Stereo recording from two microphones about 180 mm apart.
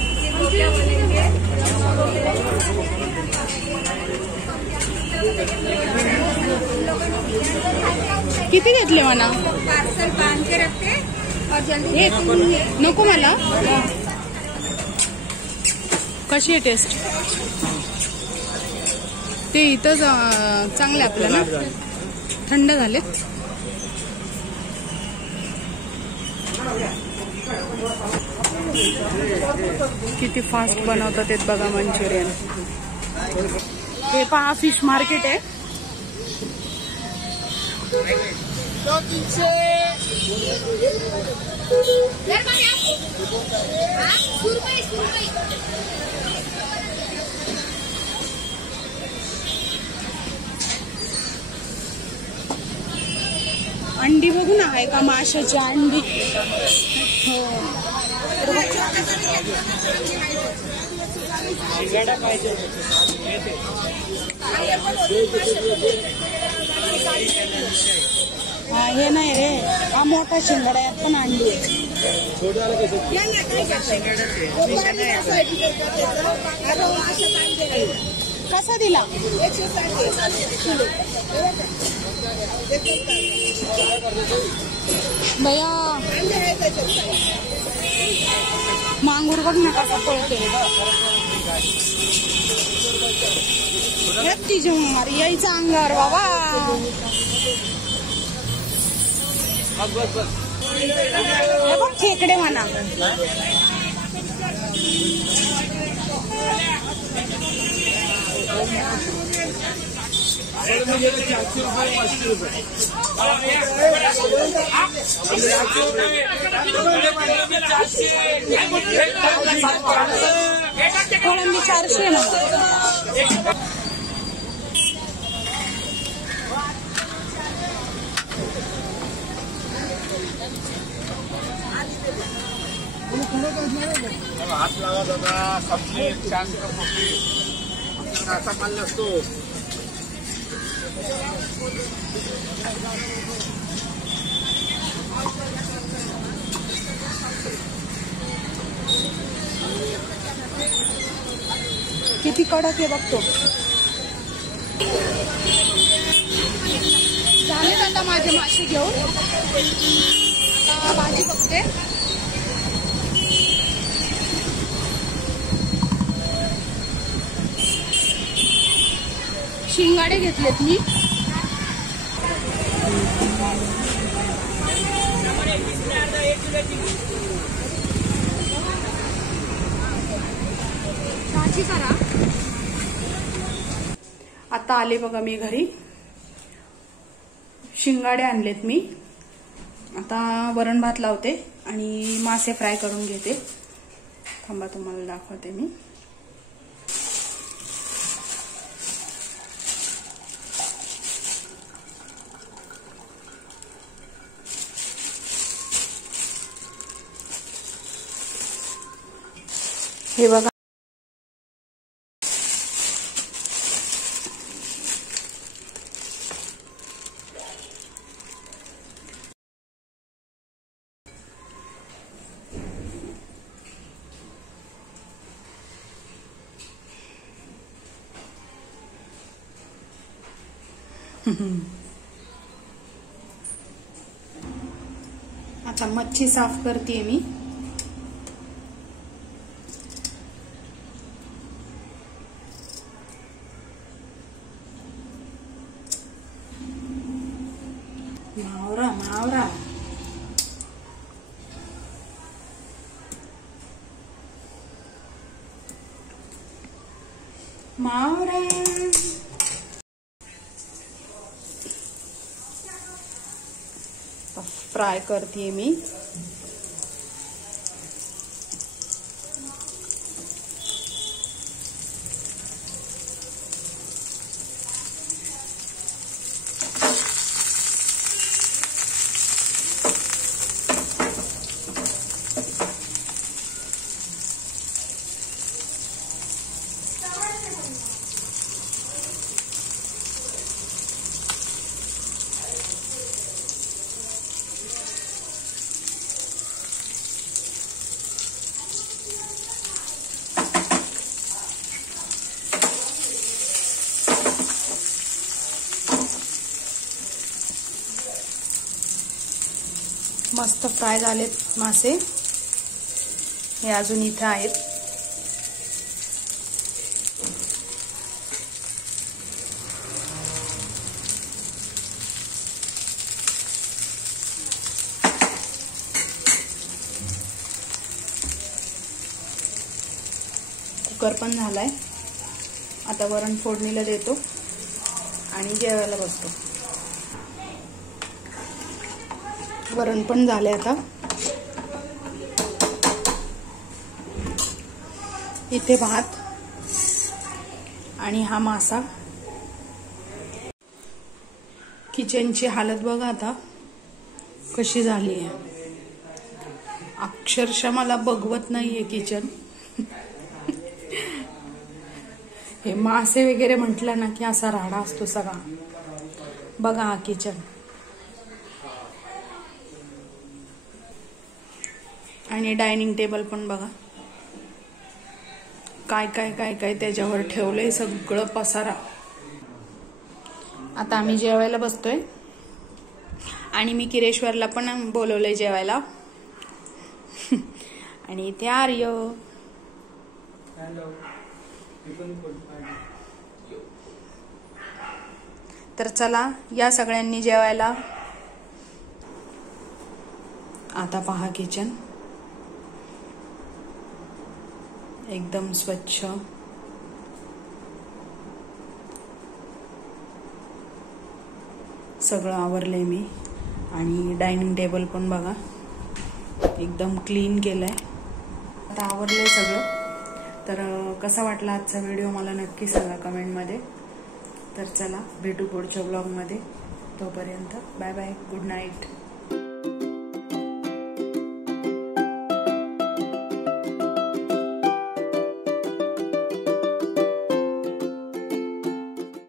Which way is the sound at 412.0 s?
5° left (ahead or behind).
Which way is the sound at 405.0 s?
10° left (ahead or behind).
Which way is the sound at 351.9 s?
5° left (ahead or behind).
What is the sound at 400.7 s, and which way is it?
A woman's voice, 5° left (ahead or behind).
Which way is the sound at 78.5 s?
45° left (ahead or behind).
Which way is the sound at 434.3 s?
15° left (ahead or behind).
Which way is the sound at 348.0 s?
5° right (ahead or behind).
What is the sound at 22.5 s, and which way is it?
Speech, 60° left (ahead or behind).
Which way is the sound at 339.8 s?
Centre (ahead or behind).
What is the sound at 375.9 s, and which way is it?
A woman's voice, 10° left (ahead or behind).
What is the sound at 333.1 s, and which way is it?
Speech, 15° left (ahead or behind).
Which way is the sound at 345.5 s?
Centre (ahead or behind).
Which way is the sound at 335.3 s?
15° left (ahead or behind).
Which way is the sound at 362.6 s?
5° left (ahead or behind).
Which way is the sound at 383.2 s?
5° left (ahead or behind).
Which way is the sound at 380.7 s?
10° left (ahead or behind).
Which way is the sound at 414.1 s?
10° left (ahead or behind).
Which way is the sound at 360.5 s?
5° left (ahead or behind).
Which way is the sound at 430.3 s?
35° left (ahead or behind).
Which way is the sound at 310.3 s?
5° left (ahead or behind).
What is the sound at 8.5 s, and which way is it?
Speech, 40° left (ahead or behind).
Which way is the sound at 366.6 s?
5° left (ahead or behind).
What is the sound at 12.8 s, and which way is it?
Speech, 45° left (ahead or behind).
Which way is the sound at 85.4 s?
25° left (ahead or behind).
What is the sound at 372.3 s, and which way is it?
A woman's voice, 5° left (ahead or behind).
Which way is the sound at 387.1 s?
5° left (ahead or behind).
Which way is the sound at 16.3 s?
30° left (ahead or behind).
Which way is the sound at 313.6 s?
Centre (ahead or behind).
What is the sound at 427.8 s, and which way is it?
Speech, 10° left (ahead or behind).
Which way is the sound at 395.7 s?
5° left (ahead or behind).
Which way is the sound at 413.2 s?
20° left (ahead or behind).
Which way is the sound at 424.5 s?
10° left (ahead or behind).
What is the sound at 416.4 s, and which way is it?
Speech, 5° left (ahead or behind).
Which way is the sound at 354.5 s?
Centre (ahead or behind).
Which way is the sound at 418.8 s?
Centre (ahead or behind).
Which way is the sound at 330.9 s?
10° left (ahead or behind).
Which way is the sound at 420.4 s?
10° left (ahead or behind).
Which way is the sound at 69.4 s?
40° left (ahead or behind).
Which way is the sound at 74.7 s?
50° left (ahead or behind).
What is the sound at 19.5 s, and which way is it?
Speech, 60° left (ahead or behind).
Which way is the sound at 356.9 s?
Centre (ahead or behind).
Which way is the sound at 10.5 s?
75° left (ahead or behind).